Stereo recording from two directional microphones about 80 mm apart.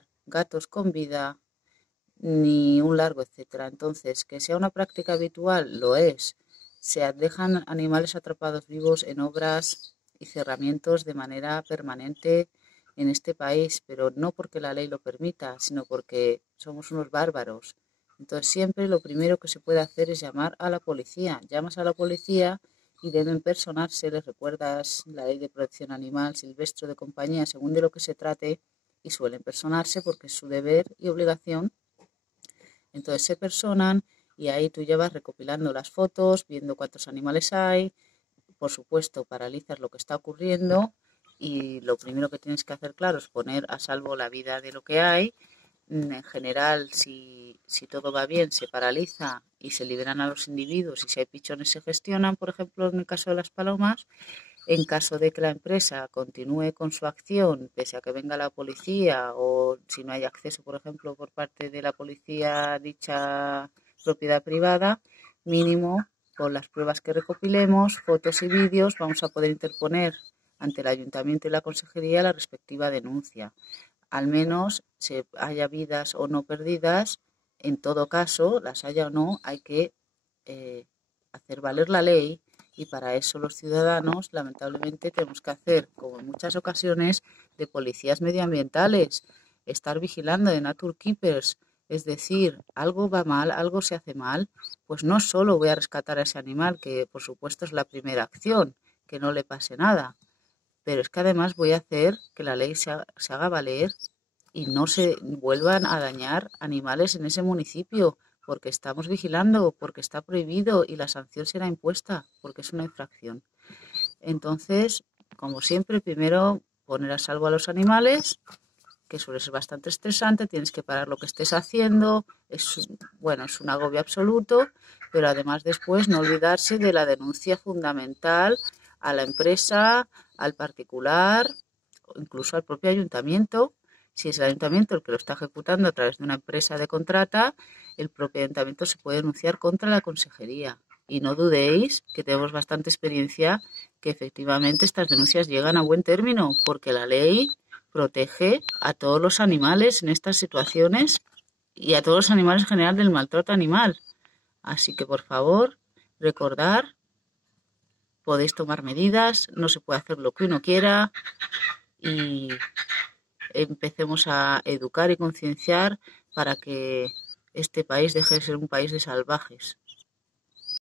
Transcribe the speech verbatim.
gatos con vida, ni un largo etcétera. Entonces, que sea una práctica habitual, lo es. Se dejan animales atrapados vivos en obras y cerramientos de manera permanente en este país, pero no porque la ley lo permita, sino porque somos unos bárbaros. Entonces siempre lo primero que se puede hacer es llamar a la policía. Llamas a la policía y deben personarse, les recuerdas la ley de protección animal, silvestre de compañía, según de lo que se trate, y suelen personarse porque es su deber y obligación. Entonces se personan y ahí tú llevas recopilando las fotos, viendo cuántos animales hay. Por supuesto, paralizas lo que está ocurriendo y lo primero que tienes que hacer, claro, es poner a salvo la vida de lo que hay. En general, si, si todo va bien, se paraliza y se liberan a los individuos, y si hay pichones se gestionan, por ejemplo, en el caso de las palomas. En caso de que la empresa continúe con su acción, pese a que venga la policía, o si no hay acceso, por ejemplo, por parte de la policía a dicha propiedad privada, mínimo con las pruebas que recopilemos, fotos y vídeos, vamos a poder interponer ante el ayuntamiento y la consejería la respectiva denuncia. Al menos, se haya vidas o no perdidas, en todo caso, las haya o no, hay que eh, hacer valer la ley. Y para eso los ciudadanos, lamentablemente, tenemos que hacer, como en muchas ocasiones, de policías medioambientales, estar vigilando, de naturkeepers. Es decir, algo va mal, algo se hace mal, pues no solo voy a rescatar a ese animal, que por supuesto es la primera acción, que no le pase nada, pero es que además voy a hacer que la ley se, se haga valer y no se vuelvan a dañar animales en ese municipio, porque estamos vigilando, porque está prohibido y la sanción será impuesta, porque es una infracción. Entonces, como siempre, primero poner a salvo a los animales, que suele ser bastante estresante, tienes que parar lo que estés haciendo, es, bueno, es un agobio absoluto, pero además después no olvidarse de la denuncia fundamental a la empresa, al particular, incluso al propio ayuntamiento. Si es el ayuntamiento el que lo está ejecutando a través de una empresa de contrata, el propio ayuntamiento se puede denunciar contra la consejería. Y no dudéis que tenemos bastante experiencia que efectivamente estas denuncias llegan a buen término, porque la ley protege a todos los animales en estas situaciones y a todos los animales en general del maltrato animal. Así que, por favor, recordar, podéis tomar medidas, no se puede hacer lo que uno quiera y empecemos a educar y concienciar para que este país deje de ser un país de salvajes.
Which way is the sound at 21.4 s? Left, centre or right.
Left.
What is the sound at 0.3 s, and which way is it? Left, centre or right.
Speech, left.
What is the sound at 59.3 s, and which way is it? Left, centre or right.
Speech, left.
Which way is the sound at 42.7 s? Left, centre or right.
Left.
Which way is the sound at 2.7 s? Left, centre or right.
Left.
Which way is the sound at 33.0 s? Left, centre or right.
Left.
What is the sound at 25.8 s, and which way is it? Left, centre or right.
Speech, left.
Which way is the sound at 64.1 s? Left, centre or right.
Left.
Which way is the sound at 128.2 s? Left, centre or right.
Left.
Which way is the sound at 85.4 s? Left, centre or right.
Left.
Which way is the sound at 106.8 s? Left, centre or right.
Left.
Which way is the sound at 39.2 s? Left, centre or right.
Left.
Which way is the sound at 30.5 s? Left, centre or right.
Left.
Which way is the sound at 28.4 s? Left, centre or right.
Left.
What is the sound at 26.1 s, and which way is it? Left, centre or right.
Speech, left.